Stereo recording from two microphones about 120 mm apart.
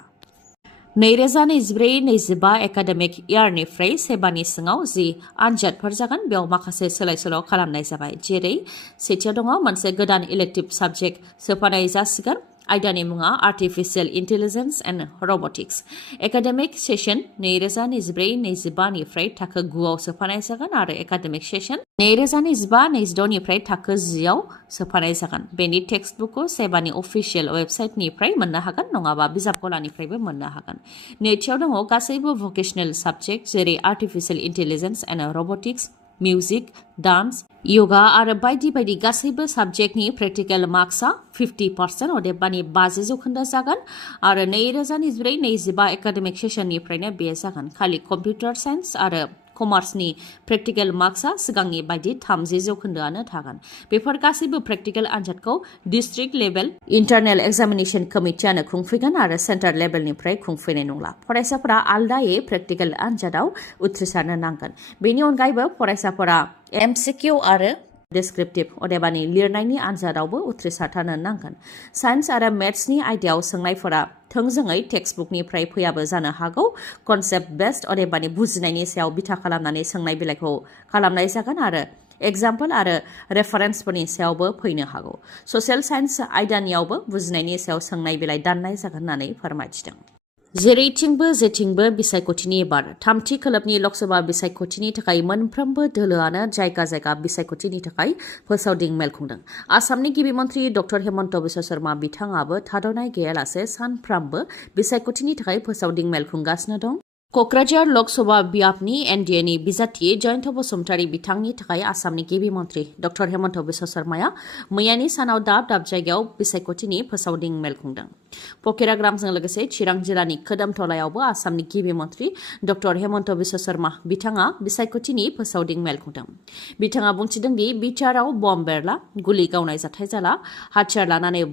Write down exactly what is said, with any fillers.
नैरोजा नैजिब्रै नैजिबा एकाडेमिक इयारनिफ्राय सेबानि सिङाव जि आनजादफोर जागोन बेयाव माखासे सोलाय सोल' खालामनाय जाबाय। जेरै सेथियाव दङ मोनसे गोदान इलेक्टिभ साबजेक्ट सोफानाय जासिगोन। आयदानि मुङा आर्टिफिशियेल इन्टेलिजेन्स एन्ड रबटिक्स। एकाडेमिक सेसन नैरोजा नैजिब्रै नैजिबानिफ्राय थाखो गुआव सोफानाय जागोन आरो एकाडेमिक सेसन नैरोजा नैजिबा नैजिद'निफ्राय थाखो जिआव सोफानाय जागोन। बेनि टेक्सट बुकखौ सेबानि अफिसियेल वेबसाइटनिफ्राय मोननो हागोन नङाबा बिजाब गलानिफ्रायबो मोननो हागोन। नैथियाव दङ गासैबो भकेसनेल साबजेक्ट जेरै आर्टिफिशियेल intelligence and रबटिक्स, music, dance, yoga आरो बायदि बायदि गासैबो साबजेक्टनि प्रेक्टिकेल मार्क्सआ फिफ्टि पार्सेन्ट अदेबानि बाजि जौखोन्दो जागोन आरो नैरोजा नैजिब्रै नैजिबा एकाडेमिक सेसननिफ्रायनो बेयो जागोन। खालि कम्पिउटार साइन्स आरो कमार्सनि प्रेक्टिकेल मार्क्सआ सिगांनि बायदि थामजि जौखोन्दोआनो थागोन। बेफोर गासैबो प्रेक्टिकेल आनजादखौ डिस्ट्रिक्ट लेभेल इन्टारनेल एग्जामिनेसन कमिटियानो खुंफैगोन आरो सेन्टार लेभेलनिफ्राय खुंफैनाय नंला। फरायसाफोरा आलदायै प्रेक्टिकेल आनजादाव उथ्रिसारनो नांगोन। बेनि अनगायैबो फरायसाफोरा एमसिकिउ आरो डिस्क्रिप्टिभ अदेबानि लिरनायनि आनजादावबो उथ्रिसारथारनो नांगोन। साइन्स आरो मेथ्सनि आयदायाव सोंनायफोरा थोंजोङै टेक्सटबुकनिफ्राय फैयाबो जानो हागौ। कनसेप्ट बेस्ड अदेबानि बुजिनायनि सायाव बिथा खालामनानै सोंनाय बिलाइखौ खालामनाय जागोन आरो एग्जाम्पल आरो रेफारेन्सफोरनि सायावबो फैनो हागौ। ससियेल साइन्स आयदानियावबो बुजिनायनि सायाव सोंनाय बिलाइ दाननाय जागोन होननानै फोरमायथिदों। जेरैथिंबो जेथिंबो बिसायख'थिनि बार थामथि खोलोबनि लकसभा बिसायख'थिनि थाखाय मोनफ्रोमबो दोलोआनो जायगा जायगा बिसायख'थिनि थाखाय फोसावदिं मेल खुंदों। आसामनि गिबि मन्थ्रि डक्टर हेमन्त बिश्व शर्मा बिथाङाबो थाद'नाय गैयालासे सानफ्रामबो बिसायख'थिनि थाखाय फोसावदिं मेल खुंगासिनो दं। क'क्राझार लकसभा बियाबनि एनडिएनि बिजाथि जयन्त बसुमतारी बिथांनि थाखाय आसामनि गिबि मन्थ्रि डक्टर हेमन्त बिश्व शर्माया मैयानि सानाव दाब दाब जायगायाव बिसायख'थिनि फोसावदिं मेल खुंदों। पकेराग्रामजों लोगोसे चिरां जिल्लानि खोदोमथलायावबो आसामनि गिबि मन्थ्रि डक्टर हेमन्त बिश्व शर्मा बिथाङा बिसायख'थिनि फोसावदिं मेल खुंदों। बिथाङा बुंथिदों दि बिटिआरआव बम बेरला, गुलि गावनाय जाथाय जाला, हाथियार लानानै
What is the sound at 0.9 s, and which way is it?
A woman's voice, 50° left (ahead or behind).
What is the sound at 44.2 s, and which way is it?
A woman's voice, 35° left (ahead or behind).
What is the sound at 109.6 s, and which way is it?
A woman's voice, 45° left (ahead or behind).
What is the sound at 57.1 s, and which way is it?
A woman's voice, 25° left (ahead or behind).